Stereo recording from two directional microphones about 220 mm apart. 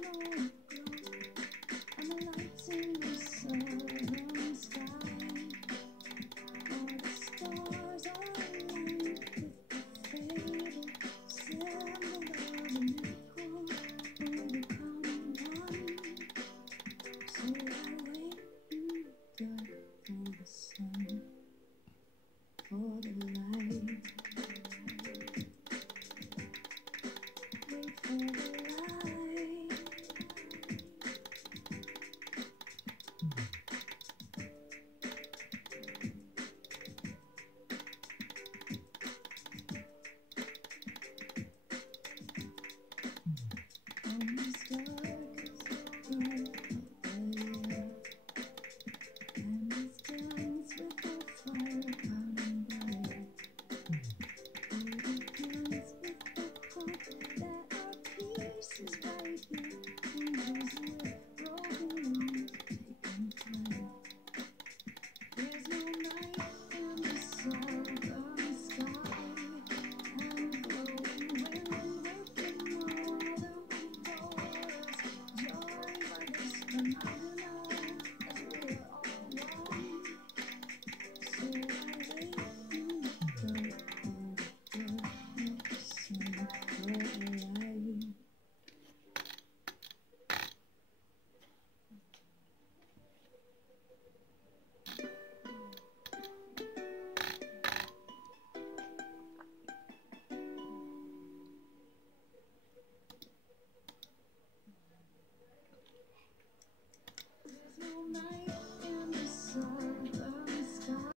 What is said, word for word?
I'm a light in the southern sky. All the stars are aligned with the fatal symbol of an equal overcome one. So I wait in the dark for the sun, for the light. Wait for the light. On this darkest night of the year, and this dance with the fire burning bright. Baby dance with the hope that our peace is right here. Angels with broken wings taking flight. There's no night in the southern sky, and blowing wind whipping all the windows. Joy by this phenomenon, as we're all one. So I wait in the dark for the darkness and for the light. There's no night in the sun.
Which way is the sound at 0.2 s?
20° right (ahead or behind).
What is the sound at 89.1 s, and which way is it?
Coin, 50° right (ahead or behind).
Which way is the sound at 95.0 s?
20° right (ahead or behind).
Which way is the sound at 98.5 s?
20° right (ahead or behind).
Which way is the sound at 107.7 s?
20° right (ahead or behind).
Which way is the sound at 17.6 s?
20° right (ahead or behind).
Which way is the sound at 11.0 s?
20° right (ahead or behind).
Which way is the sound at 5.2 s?
20° right (ahead or behind).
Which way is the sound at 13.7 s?
20° right (ahead or behind).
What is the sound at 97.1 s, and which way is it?
Music, 50° right (ahead or behind).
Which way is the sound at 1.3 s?
20° right (ahead or behind).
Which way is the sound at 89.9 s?
50° right (ahead or behind).